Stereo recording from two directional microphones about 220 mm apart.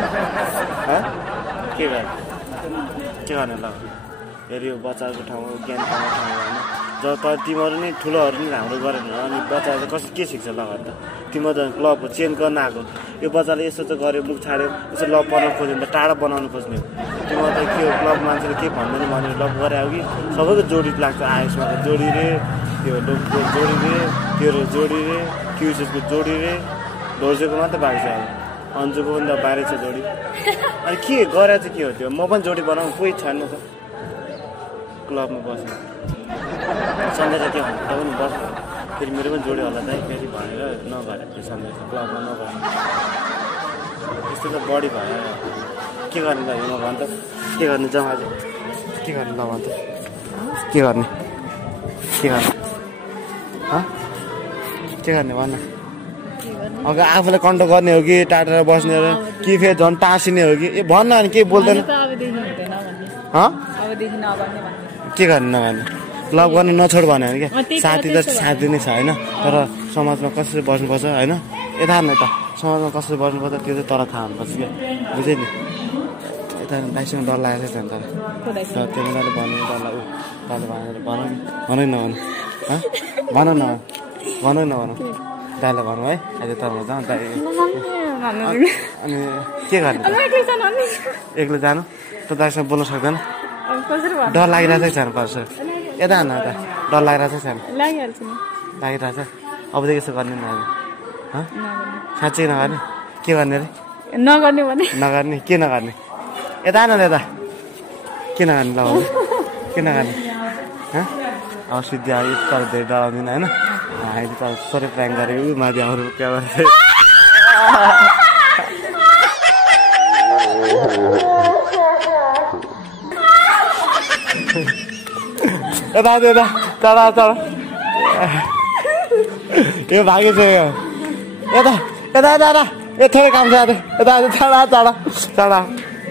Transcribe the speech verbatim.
के गर्ने के गर्ने ल फेरि यो बच्चाको ठाउँमा ज्ञान पाउने ठाउँ होइन जब त तिमीहरू नै ठुलोहरू नै राम्रो गरेन अनि बच्चाले कसरी के सिक्छ ल त तिमीहरू क्लबको चेन्ज गर्न आएको यो बच्चाले यसो त गर्यो मुख छाड्यो यसो लभ बनाउनु खोज्यो भने त टाढा बनाउनु खोज्ने तिमीहरू त के हो क्लब मान्छेले के भन्दैन भनेर लभ गरे आयो कि सबैको जोडी लाग्छ आयुषमा त जोडी रे त्यो लोकको जोडी रे त्यो जोडी रे क्युसेसको जोडी रे ढोर्सेको मात्रै बाँकी छ अब अन्जुको पनि त बाहिरै छ जोडी अनि के गरे चाहिँ के हो त्यो म पनि जोडी बनाउनु कोही छैन त क्लबमा बस्नु सन्देश के भन्नु त पनि बस्नु फेरि मेरो पनि जोडी होला दाइ फेरि भनेर नगरे त्यो सन्देश क्लबमा नगरे यस्तो त बढी भयो के गर्ने त म भन्छ के गर्ने जम्मा के गर्ने ल भन्छ के गर्ने के गर्ने के गर्ने भन्न अब आफूलाई कन्ट्रोल गर्ने हो कि टाढा बस्ने हो कि फेरि झन् टाँसिने हो कि ए भन्न अनि केही बोल्दैन के गर्ने नभन्ने क्लब गर्नु नछोड भन्यो भने क्या साथी त साथी नै छ होइन तर समाजमा कसरी बस्नुपर्छ होइन यता नै त समाजमा कसरी बस्नुपर्छ त्यो चाहिँ तर थाहा हुनुपर्छ क्या बुझ्यो नि यता दाइसँग डर लागेको छ नि तर त्यो उनीहरूले भन्नु डरलाई ऊ तले भनेर भनौँ भनै नभन भन न भन नभनौँ दाइलाई भनौँ है अहिले तर जाउँ दाइ अनि के गर्ने एक्लै जानु त दाइसँग बोल्नु सक्दैन डर लागिरहेको छ पर्छ यता न त डर लागिरहेको छ लागिरहेको छ अबदेखि यसो गर्ने न साँच्चै नगर्ने के गर्ने अरे नगर्ने भने नगर्ने के नगर्ने यता न यता के नगर्ने ल के नगर्ने अब सिद्धि आयो तर धेरै डराउँदैन होइन अहिले त सबै प्र्याङ गरेको माथि अरू क्या गरेर यता यता चला चला यो भागिसक्यो यता यता यता ए थोरै काम छ यता यता चढा चढा चढा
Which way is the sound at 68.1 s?
45° right (ahead or behind).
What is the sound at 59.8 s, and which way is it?
Speech, 30° right (ahead or behind).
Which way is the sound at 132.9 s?
30° right (ahead or behind).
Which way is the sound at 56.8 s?
45° right (ahead or behind).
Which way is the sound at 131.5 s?
20° right (ahead or behind).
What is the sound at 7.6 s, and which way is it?
A man's voice, 30° right (ahead or behind).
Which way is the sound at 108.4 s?
45° right (ahead or behind).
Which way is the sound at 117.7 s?
Centre (ahead or behind).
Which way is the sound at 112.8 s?
35° right (ahead or behind).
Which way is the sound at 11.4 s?
30° right (ahead or behind).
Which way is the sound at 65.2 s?
45° right (ahead or behind).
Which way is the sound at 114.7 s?
40° right (ahead or behind).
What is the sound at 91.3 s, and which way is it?
Speech, 40° right (ahead or behind).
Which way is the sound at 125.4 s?
25° right (ahead or behind).